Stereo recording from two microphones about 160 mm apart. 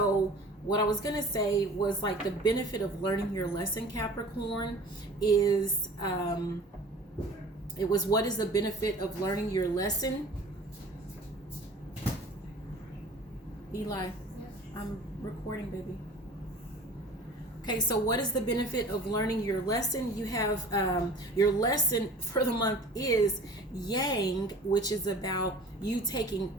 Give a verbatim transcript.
So what I was gonna say was like the benefit of learning your lesson, Capricorn, is um, it was what is the benefit of learning your lesson? Eli, I'm recording, baby. Okay, so what is the benefit of learning your lesson? You have um, your lesson for the month is Yang, which is about you taking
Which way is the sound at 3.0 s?
25° left (ahead or behind).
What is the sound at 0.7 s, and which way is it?
A woman's voice, 25° left (ahead or behind).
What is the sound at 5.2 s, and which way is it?
A woman's voice, 25° left (ahead or behind).